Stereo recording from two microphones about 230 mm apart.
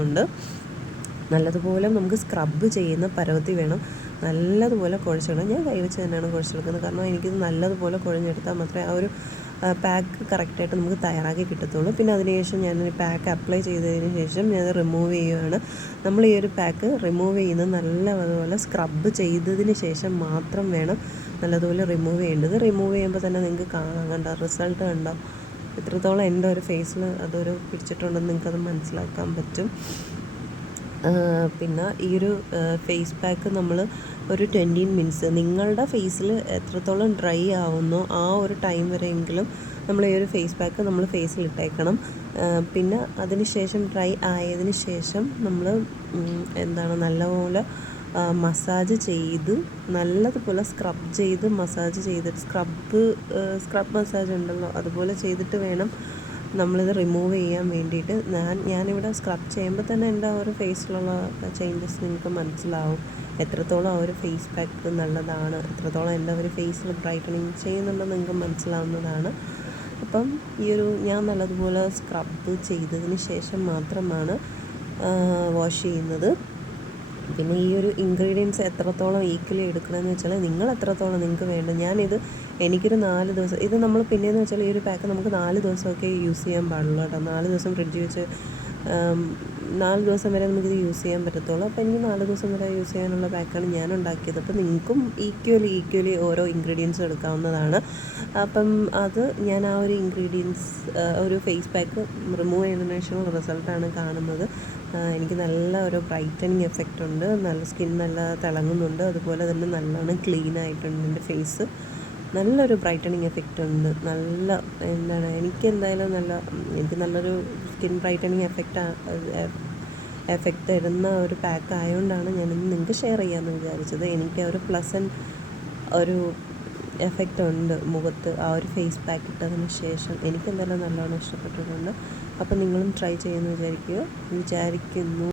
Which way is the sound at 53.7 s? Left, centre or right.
Centre.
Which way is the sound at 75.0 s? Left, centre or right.
Centre.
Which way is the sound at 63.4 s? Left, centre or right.
Centre.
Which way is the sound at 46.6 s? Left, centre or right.
Centre.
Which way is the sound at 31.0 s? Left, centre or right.
Centre.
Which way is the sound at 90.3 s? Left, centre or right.
Centre.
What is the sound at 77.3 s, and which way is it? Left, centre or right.
Speech, centre.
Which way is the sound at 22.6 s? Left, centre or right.
Centre.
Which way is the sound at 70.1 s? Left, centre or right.
Centre.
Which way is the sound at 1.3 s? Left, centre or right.
Centre.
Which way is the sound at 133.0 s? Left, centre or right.
Centre.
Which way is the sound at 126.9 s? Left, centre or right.
Centre.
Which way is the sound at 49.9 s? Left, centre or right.
Centre.